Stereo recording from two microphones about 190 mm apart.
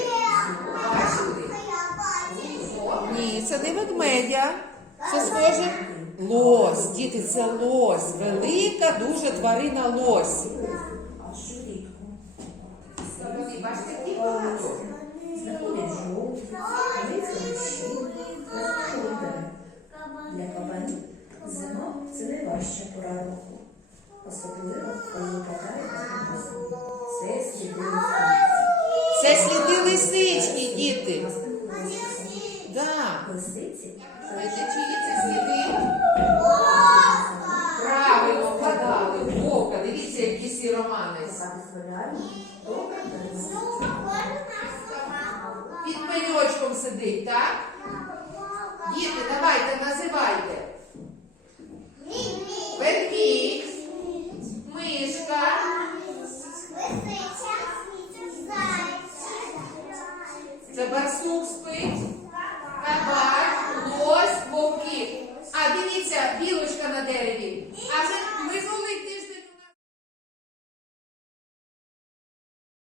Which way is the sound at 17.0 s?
Centre (ahead or behind).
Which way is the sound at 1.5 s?
Centre (ahead or behind).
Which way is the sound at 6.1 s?
35° right (ahead or behind).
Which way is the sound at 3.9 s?
15° right (ahead or behind).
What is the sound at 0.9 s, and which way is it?
Children playing, centre (ahead or behind).